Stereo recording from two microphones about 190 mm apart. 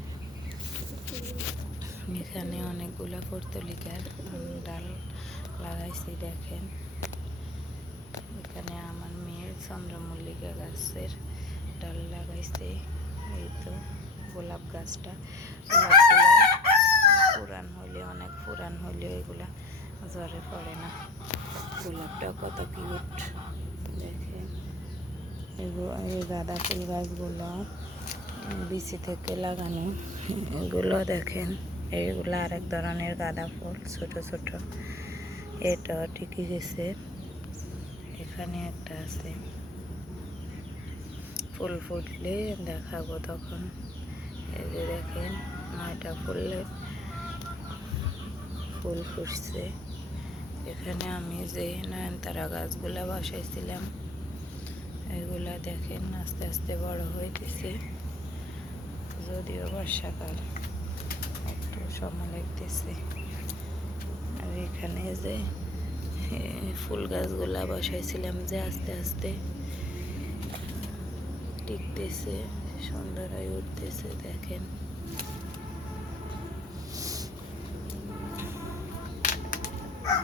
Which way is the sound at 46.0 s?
5° right (ahead or behind).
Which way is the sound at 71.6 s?
5° left (ahead or behind).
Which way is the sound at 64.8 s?
10° right (ahead or behind).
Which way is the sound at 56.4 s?
20° left (ahead or behind).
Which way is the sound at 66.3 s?
Centre (ahead or behind).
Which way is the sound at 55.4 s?
5° left (ahead or behind).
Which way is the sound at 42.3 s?
5° right (ahead or behind).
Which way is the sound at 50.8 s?
5° left (ahead or behind).